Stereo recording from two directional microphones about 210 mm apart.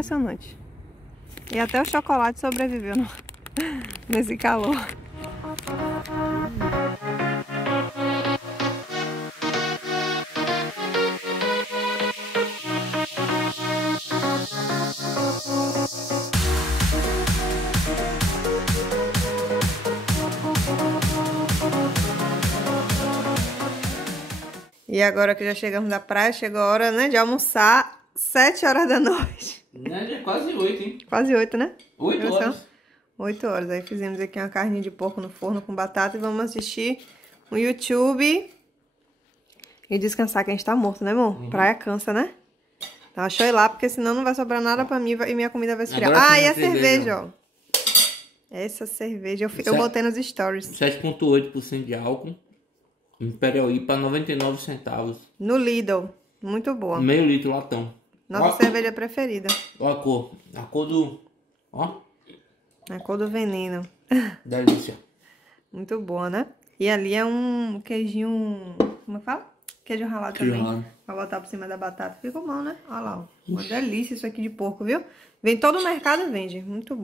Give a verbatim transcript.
Impressionante. E até o chocolate sobreviveu no... nesse calor. E agora que já chegamos da praia, chegou a hora, né, de almoçar, sete horas da noite. Né, já quase oito, hein? Quase oito, né? Oito horas. Oito horas. Aí fizemos aqui uma carninha de porco no forno com batata e vamos assistir o YouTube e descansar, que a gente tá morto, né, amor? Uhum. Praia cansa, né? Então deixa eu ir lá, porque senão não vai sobrar nada pra mim e minha comida vai esfriar. Ah, e a cerveja, cerveja, ó. Essa cerveja, eu, eu botei nos stories. sete vírgula oito por cento de álcool. Imperial I P A, noventa e nove centavos. No Lidl. Muito boa. Meio litro latão. Nossa ó, cerveja preferida. Olha a cor. A cor do... Ó. A cor do veneno. Delícia. Muito boa, né? E ali é um queijinho... Como é que fala? Queijo ralado Queijo também. Ralado. Pra botar por cima da batata. Ficou bom, né? Olha lá, ó. Uma delícia isso aqui de porco, viu? Vem todo o mercado e vende. Muito bom.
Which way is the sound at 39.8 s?
15° left (ahead or behind).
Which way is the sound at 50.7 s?
40° left (ahead or behind).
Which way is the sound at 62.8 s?
Centre (ahead or behind).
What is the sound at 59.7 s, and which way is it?
Speech, 40° left (ahead or behind).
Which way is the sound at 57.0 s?
45° left (ahead or behind).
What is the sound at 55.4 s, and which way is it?
A woman's voice, centre (ahead or behind).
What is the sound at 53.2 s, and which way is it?
Speech, 40° left (ahead or behind).